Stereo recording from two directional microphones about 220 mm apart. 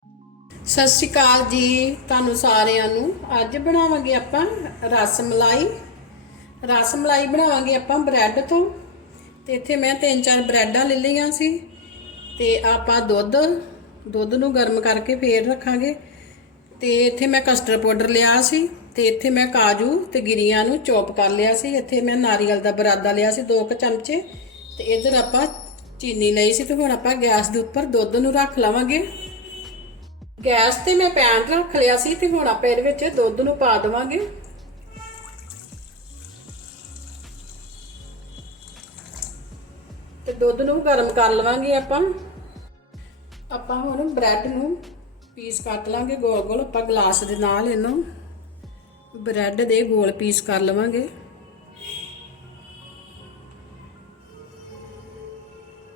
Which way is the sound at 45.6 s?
45° left (ahead or behind).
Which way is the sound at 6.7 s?
50° left (ahead or behind).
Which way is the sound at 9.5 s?
55° left (ahead or behind).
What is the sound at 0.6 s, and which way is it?
A woman's voice, 50° left (ahead or behind).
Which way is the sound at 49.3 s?
55° left (ahead or behind).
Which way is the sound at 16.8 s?
50° left (ahead or behind).